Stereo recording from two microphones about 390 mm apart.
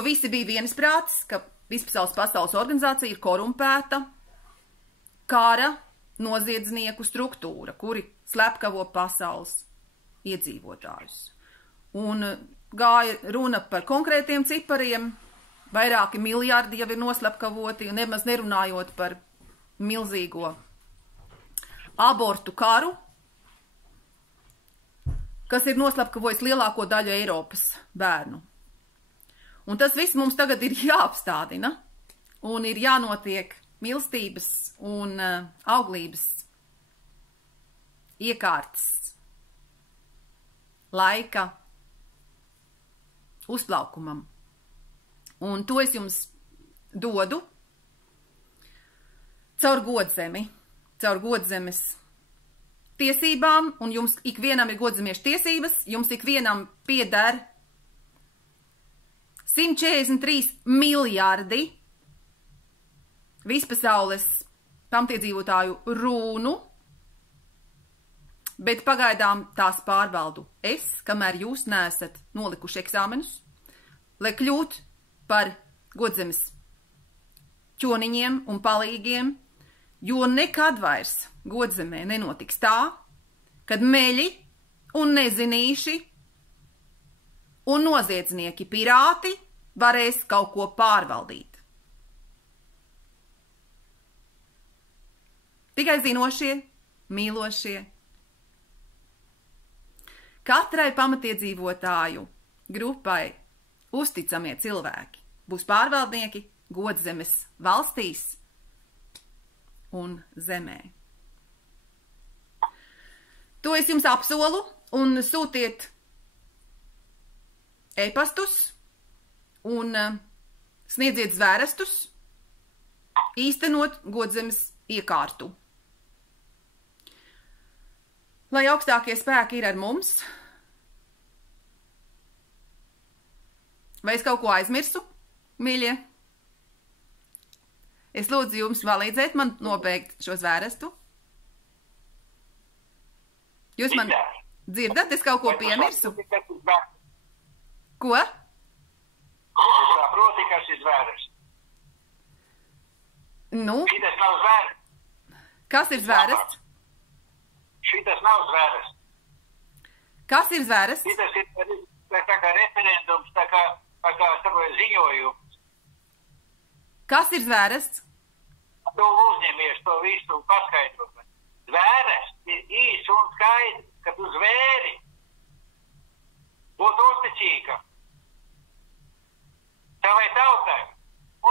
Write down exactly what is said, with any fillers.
Visi bija viensprātis, ka Vispasaules pasaules organizācija ir korumpēta kara noziedznieku struktūra, kuri slepkavo pasaules iedzīvotājus. Un gāja runa par konkrētiem cipariem, vairāki miljardi jau ir noslepkavoti, un nemaz nerunājot par milzīgo abortu karu, kas ir noslepkavojis lielāko daļu Eiropas bērnu. Un tas viss mums tagad ir jāapstādina, un ir jānotiek mīlestības un uh, auglības iekārtas laika uzplaukumam. Un to es jums dodu caur godzemi, caur godzemes tiesībām, un jums ikvienam ir godzemiešu tiesības, jums ikvienam pieder simt četrdesmit trīs miljardi vispasaules pamatiedzīvotāju rūnu, bet pagaidām tās pārvaldu es, kamēr jūs neesat nolikuši eksāmenus, lai kļūt par godzemes ķoniņiem un palīgiem, jo nekad vairs godzemē nenotiks tā, kad meļi un nezinīši un noziedznieki pirāti varēs kaut ko pārvaldīt. Tikai zinošie, mīlošie. Katrai pamatiedzīvotāju grupai uzticamie cilvēki būs pārvaldnieki godzemes valstīs un zemē. To es jums apsolu, un sūtiet e-pastus un uh, sniedziet zvērestus, īstenot godzemes iekārtu. Lai augstākie spēki ir ar mums, vai es kaut ko aizmirsu, mīļie? Es lūdzu jums palīdzēt man nobeigt šo zvērestu. Jūs man dzirdat, es kaut ko piemirsu? Ko? Es saproti, kas ir zvērests. Nu? Šitas nav zvērests. Kas ir zvērests? Šitas nav zvērests. Kas ir zvērests? Šitas ir tā kā referendums, tā kā, tā kā ziņojums. Kas ir zvērests? Tu uzņemies to visu paskaidrot. Zvērests ir īs un skaidrs, ka tu zvēri. Būt uzticīga savai tautai.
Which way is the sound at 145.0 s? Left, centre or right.
Centre.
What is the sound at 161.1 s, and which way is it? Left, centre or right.
Speech, centre.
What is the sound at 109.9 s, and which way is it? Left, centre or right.
Speech, centre.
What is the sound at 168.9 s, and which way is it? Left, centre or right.
Speech, centre.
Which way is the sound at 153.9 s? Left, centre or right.
Centre.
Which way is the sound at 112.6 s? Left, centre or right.
Centre.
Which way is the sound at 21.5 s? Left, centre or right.
Centre.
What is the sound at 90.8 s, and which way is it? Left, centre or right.
Speech, centre.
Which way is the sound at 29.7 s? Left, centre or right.
Centre.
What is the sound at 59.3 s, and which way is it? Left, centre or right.
Speech, centre.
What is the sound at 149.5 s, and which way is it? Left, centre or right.
Speech, centre.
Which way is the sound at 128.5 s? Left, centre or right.
Centre.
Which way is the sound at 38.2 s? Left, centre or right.
Centre.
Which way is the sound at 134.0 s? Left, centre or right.
Centre.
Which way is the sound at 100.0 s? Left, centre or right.
Centre.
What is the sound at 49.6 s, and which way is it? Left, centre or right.
Speech, centre.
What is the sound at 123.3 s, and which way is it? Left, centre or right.
Speech, centre.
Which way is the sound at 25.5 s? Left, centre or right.
Centre.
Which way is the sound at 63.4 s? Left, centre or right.
Centre.